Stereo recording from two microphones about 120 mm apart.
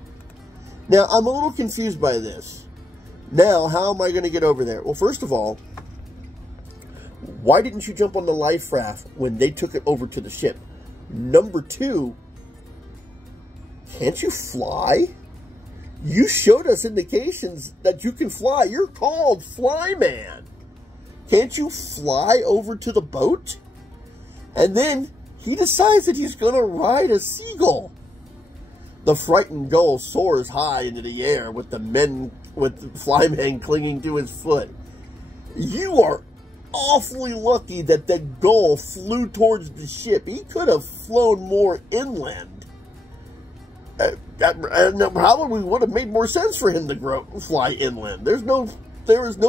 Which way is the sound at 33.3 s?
20° right (ahead or behind).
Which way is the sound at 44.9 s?
15° right (ahead or behind).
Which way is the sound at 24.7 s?
20° right (ahead or behind).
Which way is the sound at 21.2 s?
20° right (ahead or behind).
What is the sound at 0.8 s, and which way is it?
Speech, 25° right (ahead or behind).